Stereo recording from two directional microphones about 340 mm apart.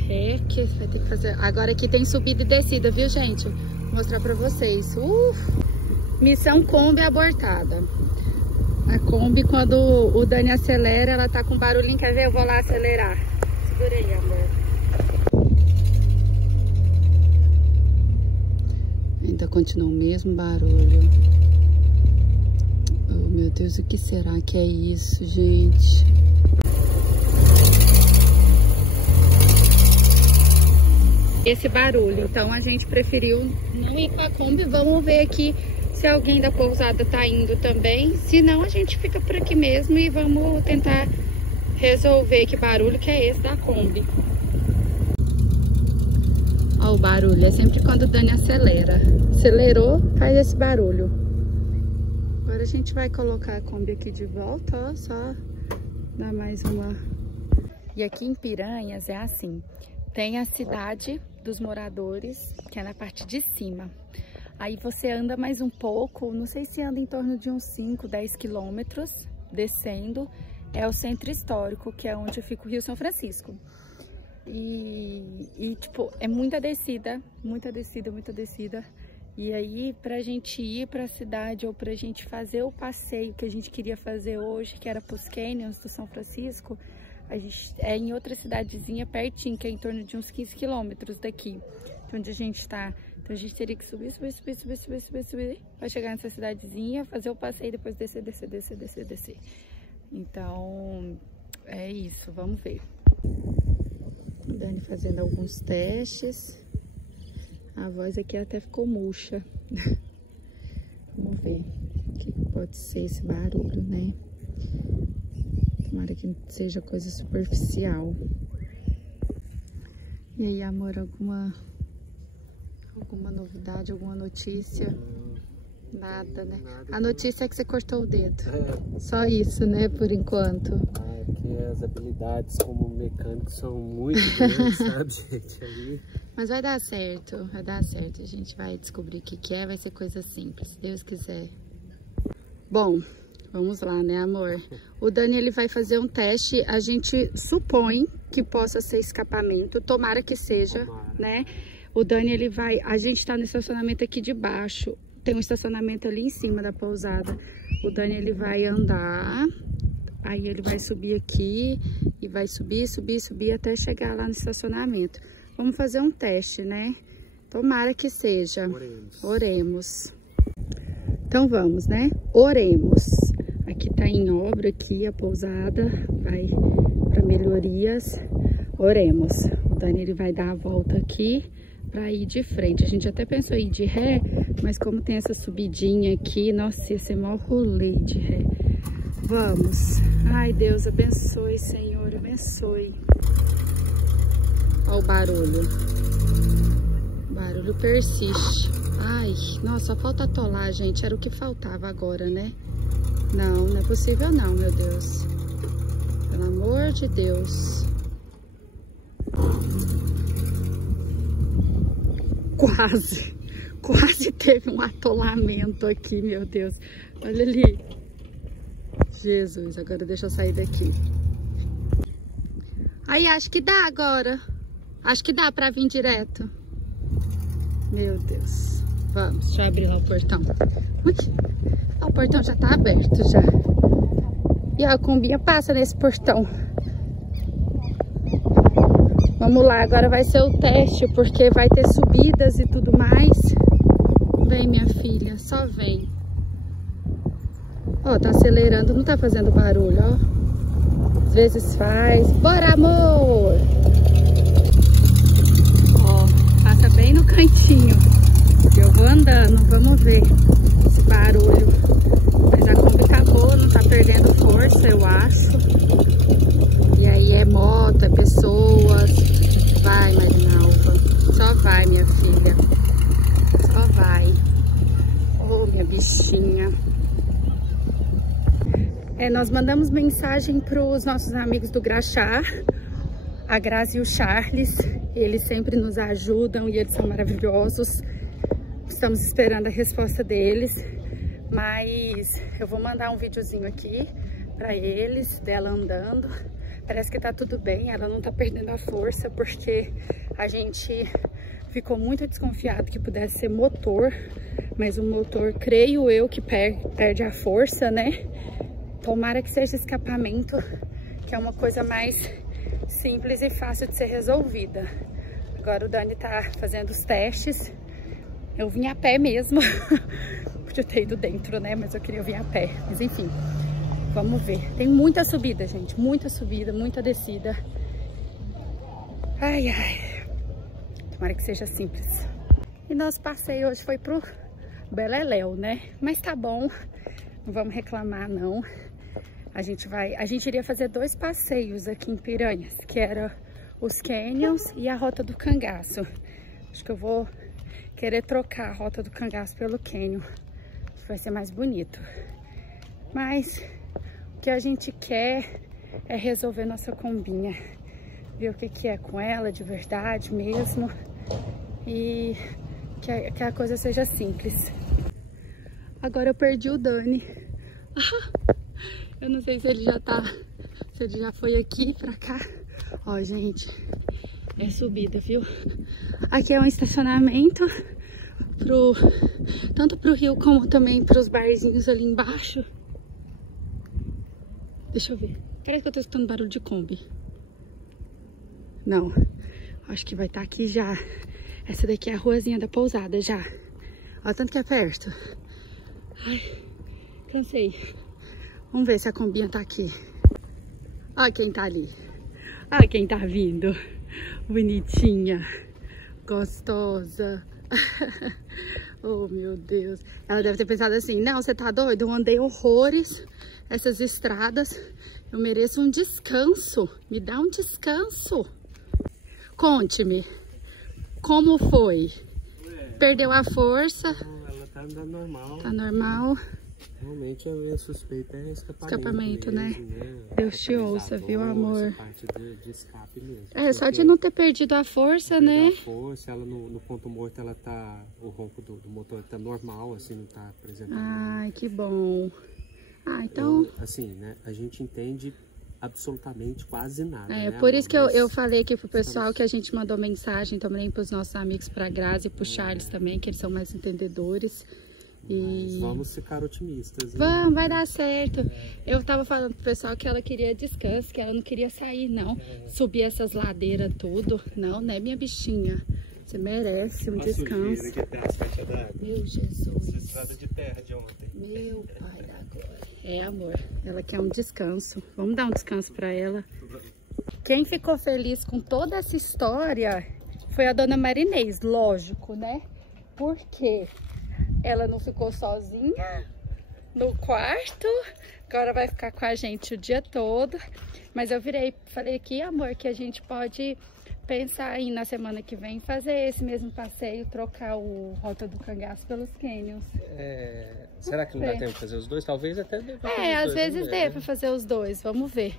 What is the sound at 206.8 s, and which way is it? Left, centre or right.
Speech, centre.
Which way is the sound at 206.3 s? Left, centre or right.
Centre.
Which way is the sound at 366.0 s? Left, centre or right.
Centre.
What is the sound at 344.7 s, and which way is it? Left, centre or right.
Speech, centre.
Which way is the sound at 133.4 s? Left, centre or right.
Centre.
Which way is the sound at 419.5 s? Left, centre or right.
Centre.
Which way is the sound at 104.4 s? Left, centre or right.
Centre.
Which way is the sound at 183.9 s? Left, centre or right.
Centre.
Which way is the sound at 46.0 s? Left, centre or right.
Centre.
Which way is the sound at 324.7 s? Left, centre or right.
Centre.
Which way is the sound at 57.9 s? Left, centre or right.
Centre.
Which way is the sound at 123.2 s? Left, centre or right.
Centre.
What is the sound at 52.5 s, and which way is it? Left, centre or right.
Speech, centre.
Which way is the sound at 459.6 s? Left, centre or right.
Centre.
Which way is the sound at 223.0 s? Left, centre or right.
Centre.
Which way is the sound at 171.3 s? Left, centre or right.
Centre.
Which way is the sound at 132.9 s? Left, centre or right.
Centre.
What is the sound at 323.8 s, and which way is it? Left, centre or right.
Vehicle, right.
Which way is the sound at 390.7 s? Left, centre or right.
Centre.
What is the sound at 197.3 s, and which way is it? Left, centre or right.
Speech, centre.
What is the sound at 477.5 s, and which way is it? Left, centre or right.
A woman's voice, centre.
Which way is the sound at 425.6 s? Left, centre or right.
Centre.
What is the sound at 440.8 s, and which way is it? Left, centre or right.
Speech, centre.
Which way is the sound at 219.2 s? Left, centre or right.
Centre.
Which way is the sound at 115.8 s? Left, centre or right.
Centre.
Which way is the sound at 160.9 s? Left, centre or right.
Centre.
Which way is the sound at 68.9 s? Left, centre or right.
Centre.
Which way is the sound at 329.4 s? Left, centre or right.
Centre.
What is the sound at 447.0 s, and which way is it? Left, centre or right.
Speech, centre.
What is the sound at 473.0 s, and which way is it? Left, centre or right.
A woman's voice, centre.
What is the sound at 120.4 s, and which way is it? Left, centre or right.
Speech, centre.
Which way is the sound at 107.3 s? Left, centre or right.
Centre.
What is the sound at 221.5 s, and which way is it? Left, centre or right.
Vehicle, centre.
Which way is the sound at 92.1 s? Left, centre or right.
Centre.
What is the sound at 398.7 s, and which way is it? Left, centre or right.
Speech, centre.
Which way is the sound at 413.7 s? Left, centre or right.
Centre.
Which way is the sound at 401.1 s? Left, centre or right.
Centre.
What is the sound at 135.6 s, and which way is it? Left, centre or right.
Speech, centre.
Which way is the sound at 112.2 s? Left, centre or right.
Centre.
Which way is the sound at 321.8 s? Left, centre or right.
Centre.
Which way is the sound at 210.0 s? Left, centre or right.
Centre.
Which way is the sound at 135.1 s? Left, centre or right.
Centre.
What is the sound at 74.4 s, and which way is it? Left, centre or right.
A woman's voice, centre.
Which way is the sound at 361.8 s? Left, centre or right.
Centre.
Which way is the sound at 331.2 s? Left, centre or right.
Centre.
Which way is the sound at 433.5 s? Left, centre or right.
Centre.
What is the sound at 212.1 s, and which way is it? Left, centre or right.
Speech, centre.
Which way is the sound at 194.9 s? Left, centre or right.
Centre.